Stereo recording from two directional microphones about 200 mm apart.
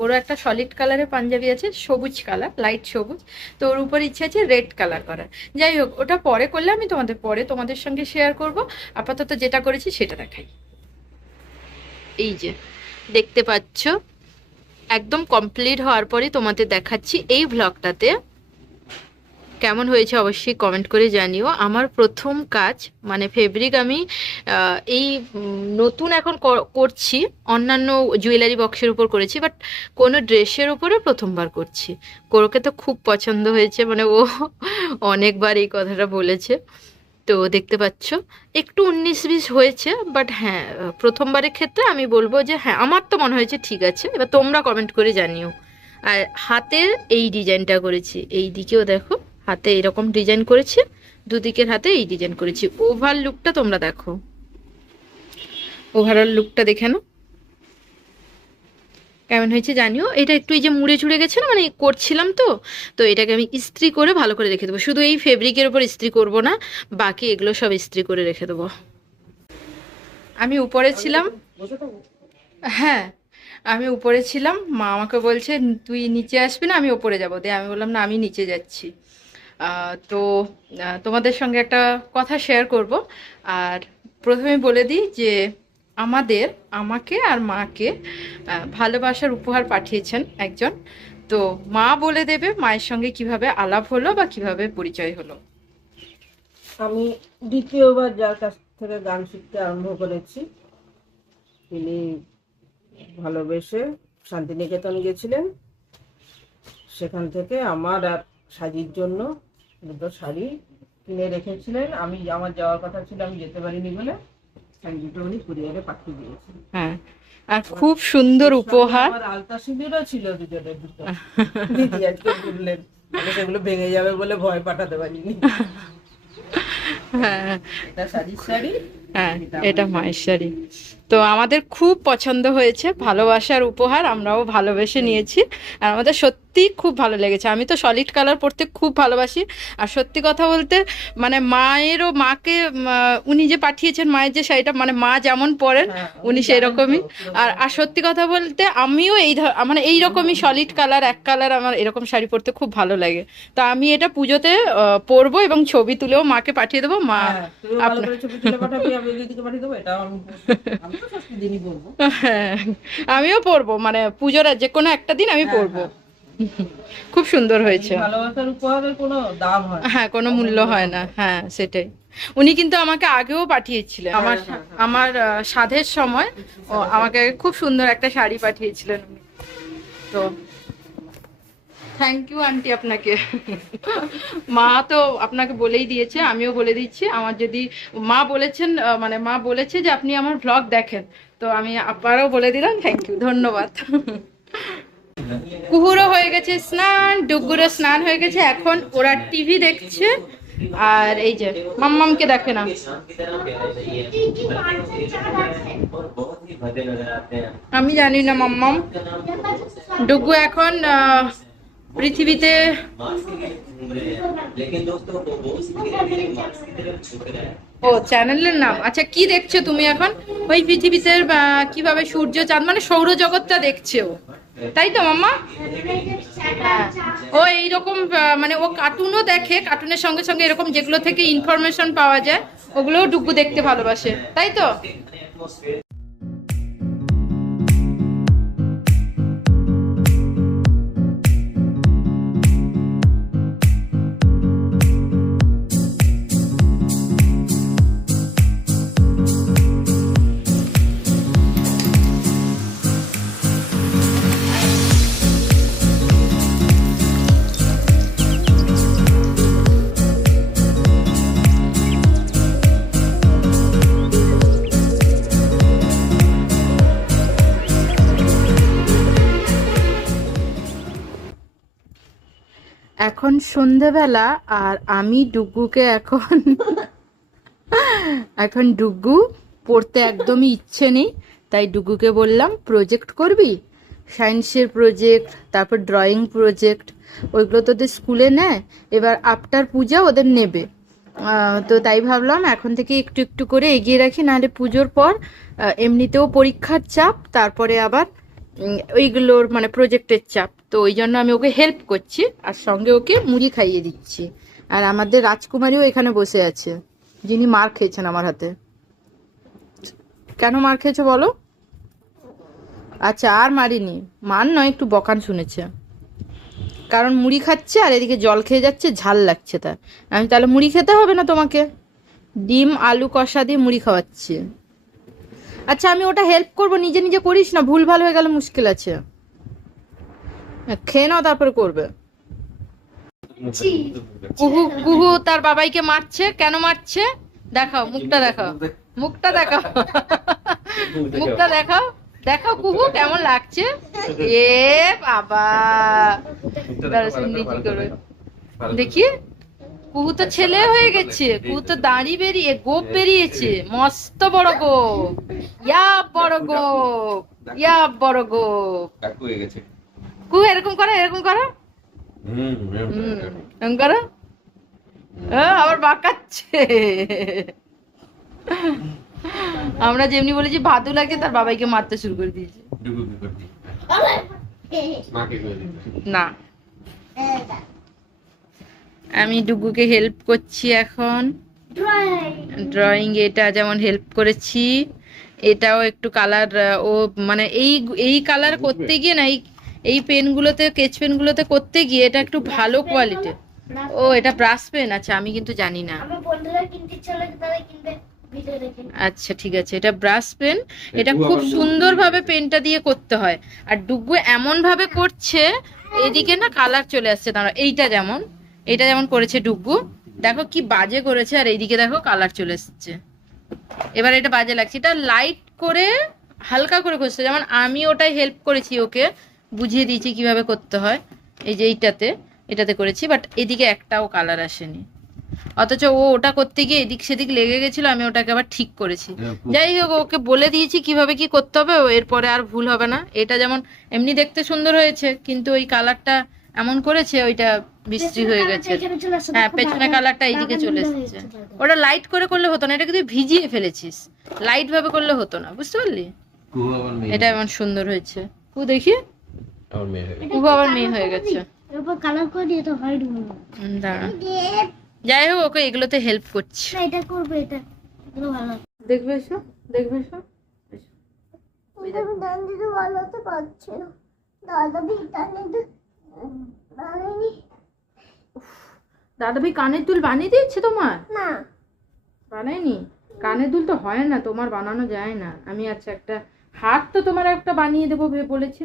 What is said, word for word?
ওরও একটা সলিড কালারের পাঞ্জাবি আছে, সবুজ কালার, লাইট সবুজ। তো ওর উপর ইচ্ছে আছে রেড কালার করার। যাই হোক, ওটা পরে করলে আমি তোমাদের পরে তোমাদের সঙ্গে শেয়ার করব। আপাতত যেটা করেছি সেটা দেখাই। এই যে দেখতে পাচ্ছ, একদম কমপ্লিট হওয়ার পরে তোমাদের দেখাচ্ছি এই ব্লগটাতে কেমন হয়েছে অবশ্যই কমেন্ট করে জানিও। আমার প্রথম কাজ, মানে ফেব্রিক আমি এই নতুন এখন করছি, অন্যান্য জুয়েলারি বক্সের উপর করেছি, বাট কোনো ড্রেসের উপরে প্রথমবার করছি। কোরোকে তো খুব পছন্দ হয়েছে, মানে ও অনেকবার এই কথাটা বলেছে। তো দেখতে পাচ্ছ একটু উনিশ বিশ হয়েছে, বাট হ্যাঁ প্রথমবারের ক্ষেত্রে আমি বলবো যে হ্যাঁ আমার তো মনে হয়েছে ঠিক আছে। এবার তোমরা কমেন্ট করে জানিও। আর হাতের এই ডিজাইনটা করেছি, এই দিকেও দেখো হাতে এরকম ডিজাইন করেছি, দুদিকের হাতে এই ডিজাইন করেছি। ওভার লুকটা তোমরা দেখো, ওভারঅল লুকটা দেখে নাও কেমন হয়েছে জানিও। এটা একটু এই যে মুড়ে চুড়ে গেছে না, মানে করছিলাম তো তো এটাকে আমি ইস্ত্রি করে ভালো করে রেখে দেবো। শুধু এই ফেব্রিকের উপর ইস্ত্রি করব না, বাকি এগুলো সব ইস্ত্রি করে রেখে দেবো। আমি উপরে ছিলাম, হ্যাঁ আমি উপরে ছিলাম, মা আমাকে বলছে তুই নিচে আসবি না, আমি ওপরে যাবো। দিয়ে আমি বললাম না আমি নিচে যাচ্ছি। তো তোমাদের সঙ্গে একটা কথা শেয়ার করব। আর প্রথমে বলে দিই যে আমাদের আমাকে আর মাকে ভালোবাসার উপহার পাঠিয়েছেন একজন। তো মা বলে দেবে মায়ের সঙ্গে কিভাবে আলাপ হলো বা কিভাবে পরিচয় হলো। আমি দ্বিতীয়বার যার কাছ থেকে গান শিখতে আরম্ভ করেছি, তিনি ভালোবেসে শান্তিনিকেতন গেছিলেন। সেখান থেকে আমার আর সাজির জন্য দুটো শাড়ি কিনে রেখেছিলেন। আমি আমার যাওয়ার কথা ছিল, আমি যেতে পারিনি বলে শাড়িটা উনি কুরিয়ারে পাঠিয়ে দিয়েছেন। হ্যাঁ, আর খুব সুন্দর উপহার। আমার আলতা সিঁদুরও ছিল দুজনের, দুটো দিদি আজকে বললেন, সেগুলো ভেঙে যাবে বলে ভয় পাঠাতে পারিনি। হ্যাঁ, এটা সাজির শাড়ি, হ্যাঁ এটা মায়ের শাড়ি। তো আমাদের খুব পছন্দ হয়েছে, ভালোবাসার উপহার, আমরাও ভালোবেসে নিয়েছি। আর আমাদের সত্যি খুব ভালো লেগেছে। আমি তো সলিড কালার পরতে খুব ভালোবাসি। আর সত্যি কথা বলতে মানে মায়েরও, মাকে উনি যে পাঠিয়েছেন মায়ের যে শাড়িটা, মানে মা যেমন পরেন উনি সেই রকমই। আর আর সত্যি কথা বলতে আমিও এই মানে এইরকমই সলিড কালার, এক কালার, আমার এরকম শাড়ি পরতে খুব ভালো লাগে। তা আমি এটা পুজোতে পরবো এবং ছবি তুলেও মাকে পাঠিয়ে দেবো। মা হ্যাঁ আমিও পরবো, মানে পুজোর যে কোনো একটা দিন আমি পরবো। খুব সুন্দর হয়েছে। ভালোবাসার উপহারের কোনো দাম হয়, হ্যাঁ কোনো মূল্য হয় না। হ্যাঁ সেটাই। উনি কিন্তু আমাকে আগেও পাঠিয়েছিলেন, আমার আমার সাধের সময় আমাকে খুব সুন্দর একটা শাড়ি পাঠিয়েছিলেন উনি। তো থ্যাংক ইউ আন্টি আপনাকে। মা তো আপনাকে বলেই দিয়েছে, আমিও বলে দিচ্ছি। আমার যদি মা বলেছেন, মানে মা বলেছে যে আপনি আমার ব্লগ দেখেন, তো আমি আপনারাও বলে দিলাম থ্যাংক ইউ, ধন্যবাদ। কুহুরও হয়ে গেছে স্নান, ডুগুরও স্নান হয়ে গেছে, এখন ওরা টিভি দেখছে। আর এই যে মাম্মামকে দেখে না, আমি জানি না মাম্মাম। ডুগু এখন পৃথিবীতে ও চ্যানেলের নাম, আচ্ছা কি দেখছো তুমি এখন? ওই পৃথিবীতে কিভাবে সূর্য চাঁদ, মানে সৌরজগৎটা দেখছে ও, তাই তো মাম্মা? ও এইরকম মানে ও কার্টুনও দেখে, কার্টুনের সঙ্গে সঙ্গে এরকম যেগুলো থেকে ইনফরমেশন পাওয়া যায় ওগুলোও ডুগু দেখতে ভালোবাসে, তাই তো? এখন সন্ধ্যাবেলা আর আমি ডুগুকে এখন এখন ডুগু পড়তে একদমই ইচ্ছে নেই, তাই ডুগুকে বললাম প্রজেক্ট করবি, সায়েন্সের প্রজেক্ট, তারপর ড্রয়িং প্রজেক্ট, ওইগুলো তোদের স্কুলে নেয়, এবার আফটার পূজা ওদের নেবে। তো তাই ভাবলাম এখন থেকে একটু একটু করে এগিয়ে রাখি, নাহলে পুজোর পর এমনিতেও পরীক্ষার চাপ, তারপরে আবার ওইগুলোর মানে প্রজেক্টের চাপ। তো ওই জন্য আমি ওকে হেল্প করছি আর সঙ্গে ওকে মুড়ি খাইয়ে দিচ্ছি। আর আমাদের রাজকুমারীও এখানে বসে আছে, যিনি মার খেয়েছেন আমার হাতে। কেন মার খেয়েছো বলো? আচ্ছা, আর মারিনি, মার নয়, একটু বকান শুনেছে, কারণ মুড়ি খাচ্ছে আর এদিকে জল খেয়ে যাচ্ছে, ঝাল লাগছে তার। আমি তাহলে মুড়ি খেতে হবে না তোমাকে, ডিম আলু কষা দিয়ে মুড়ি খাওয়াচ্ছি। আচ্ছা আমি ওটা হেল্প করবো, নিজে নিজে করিস না, ভুল ভাল হয়ে গেলে মুশকিল আছে। খেয়ে নাও তারপরে করবে। কুহু কুহু তার বাবাইকে মারছে, কেন মারছে দেখাও, মুখটা দেখাও, মুখটা দেখাও, মুখটা দেখাও, দেখাও কুহু কেমন লাগছে। এ বাবা, দেখি কুহু তো ছেলে হয়ে গেছে, কুহু তো দাড়ি বেরিয়ে গোপ বেরিয়েছে, মস্ত বড় গোপ, ইয়া বড় গোপ, ইয়া বড় গোপ। কুহু এরকম করো, এরকম করো, এরকম করো, আবার বাঁকাচ্ছে। আমরা যেমনি বলেছি ভাদু লাগে, তার বাবাইকে মারতে শুরু করে দিয়েছে। না আমি ডুগুকে হেল্প করছি এখন ড্রয়িং, এটা যেমন হেল্প করেছি, এটাও একটু কালার, ও মানে এই এই কালার করতে গিয়ে না, এই এই পেনগুলোতে, স্কেচ পেনগুলোতে করতে গিয়ে এটা একটু ভালো কোয়ালিটি। ও এটা ব্রাশ পেন, আচ্ছা আমি কিন্তু জানি না। আচ্ছা ঠিক আছে, এটা ব্রাশ পেন, এটা খুব সুন্দরভাবে পেনটা দিয়ে করতে হয়। আর ডুগু এমন ভাবে করছে, এদিকে না কালার চলে আসছে। তারা এইটা যেমন এটা যেমন করেছে ডুগু, দেখো কি বাজে করেছে, আর এইদিকে দেখো কালার চলে এসছে। এবার এটা বাজে লাগছে, এটা লাইট করে হালকা করে করছে, যেমন আমি ওটাই হেল্প করেছি, ওকে বুঝিয়ে দিয়েছি কিভাবে করতে হয়। এই যে এইটাতে এটাতে করেছি, বাট এদিকে একটাও কালার আসেনি, অথচ ও ওটা করতে গিয়ে এদিক সেদিক লেগে গেছিল, আমি ওটাকে আবার ঠিক করেছি। যাই হোক, ওকে বলে দিয়েছি কিভাবে কি করতে হবে, এরপরে আর ভুল হবে না। এটা যেমন এমনি দেখতে সুন্দর হয়েছে, কিন্তু ওই কালারটা এমন করেছে ওইটা বিশ্রী হয়ে গেছে। হ্যাঁ, পেছনে কালারটা এইদিকে চলে এসেছে। ওটা লাইট করে করলে হতো না, এটাকে তুই ভিজিয়ে ফেলেছিস, লাইট ভাবে করলে হতো না, বুঝতে পারলি? এটা এমন সুন্দর হয়েছে। ও দেখি কুহু আবার মেয়ে হয়ে গেছে। যাই হোক, ওকে এগুলোতে হেল্প করছি। এটা করবে, এটা দেখবে, এসো দেখবে, এসো। দাদা ভালো হতে পারছে না, দাদা ভাই কানের দাদা ভাই কানের দুল বানিয়ে দিচ্ছে তোমার? না বানায়নি, কানের দুল তো হয় না তোমার, বানানো যায় না। আমি আচ্ছা একটা হাত তো তোমার একটা বানিয়ে দেবো বলেছি।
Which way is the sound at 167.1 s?
5° left (ahead or behind).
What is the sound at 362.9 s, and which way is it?
A woman's voice, 5° right (ahead or behind).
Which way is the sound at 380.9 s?
10° right (ahead or behind).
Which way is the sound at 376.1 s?
Centre (ahead or behind).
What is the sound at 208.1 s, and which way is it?
A woman's voice, centre (ahead or behind).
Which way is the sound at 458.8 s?
Centre (ahead or behind).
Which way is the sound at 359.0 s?
20° left (ahead or behind).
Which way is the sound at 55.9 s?
Centre (ahead or behind).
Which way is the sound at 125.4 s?
Centre (ahead or behind).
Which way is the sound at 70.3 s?
Centre (ahead or behind).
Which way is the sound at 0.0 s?
Centre (ahead or behind).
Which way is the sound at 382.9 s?
Centre (ahead or behind).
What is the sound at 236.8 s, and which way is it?
Music, centre (ahead or behind).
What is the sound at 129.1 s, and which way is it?
Speech, centre (ahead or behind).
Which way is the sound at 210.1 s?
Centre (ahead or behind).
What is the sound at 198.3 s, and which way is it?
A woman's voice, 15° left (ahead or behind).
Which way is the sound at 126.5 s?
Centre (ahead or behind).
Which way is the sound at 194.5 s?
Centre (ahead or behind).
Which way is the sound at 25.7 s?
15° left (ahead or behind).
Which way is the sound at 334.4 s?
Centre (ahead or behind).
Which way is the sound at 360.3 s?
5° right (ahead or behind).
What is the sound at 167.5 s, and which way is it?
Speech, centre (ahead or behind).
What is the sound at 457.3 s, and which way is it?
Speech, 15° left (ahead or behind).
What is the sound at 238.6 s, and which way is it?
Music, centre (ahead or behind).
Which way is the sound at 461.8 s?
Centre (ahead or behind).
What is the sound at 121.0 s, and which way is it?
Speech, centre (ahead or behind).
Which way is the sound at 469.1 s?
Centre (ahead or behind).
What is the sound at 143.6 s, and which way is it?
Speech, centre (ahead or behind).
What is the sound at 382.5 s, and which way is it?
A woman's voice, 5° right (ahead or behind).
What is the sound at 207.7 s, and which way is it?
A woman's voice, 10° left (ahead or behind).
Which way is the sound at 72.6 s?
Centre (ahead or behind).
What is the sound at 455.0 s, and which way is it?
A woman's voice, centre (ahead or behind).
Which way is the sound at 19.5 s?
Centre (ahead or behind).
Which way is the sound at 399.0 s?
Centre (ahead or behind).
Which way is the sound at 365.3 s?
5° right (ahead or behind).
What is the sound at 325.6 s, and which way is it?
A woman's voice, 15° right (ahead or behind).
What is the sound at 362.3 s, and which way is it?
A man's voice, 15° left (ahead or behind).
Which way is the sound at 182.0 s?
20° left (ahead or behind).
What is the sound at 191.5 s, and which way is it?
A woman's voice, 5° left (ahead or behind).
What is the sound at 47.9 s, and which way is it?
A woman's voice, 5° left (ahead or behind).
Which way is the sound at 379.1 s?
Centre (ahead or behind).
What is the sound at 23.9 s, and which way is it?
Speech, centre (ahead or behind).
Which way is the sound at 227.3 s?
5° left (ahead or behind).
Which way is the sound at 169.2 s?
5° left (ahead or behind).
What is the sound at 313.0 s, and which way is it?
A woman's voice, 15° right (ahead or behind).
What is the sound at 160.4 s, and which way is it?
Speech, centre (ahead or behind).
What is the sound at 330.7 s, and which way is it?
A woman's voice, 15° right (ahead or behind).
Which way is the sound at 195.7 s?
Centre (ahead or behind).